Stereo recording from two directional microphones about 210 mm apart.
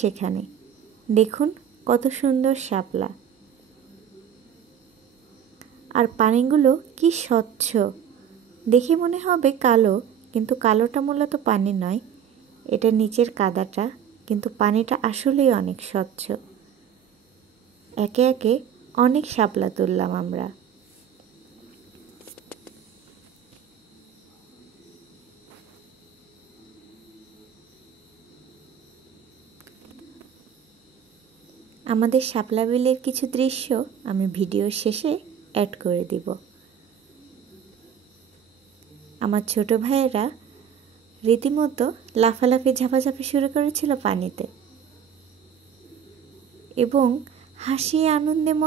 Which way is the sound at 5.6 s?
30° right (ahead or behind).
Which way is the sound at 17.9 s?
30° right (ahead or behind).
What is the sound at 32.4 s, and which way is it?
A woman's voice, 30° right (ahead or behind).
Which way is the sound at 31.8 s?
30° right (ahead or behind).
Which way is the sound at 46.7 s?
30° right (ahead or behind).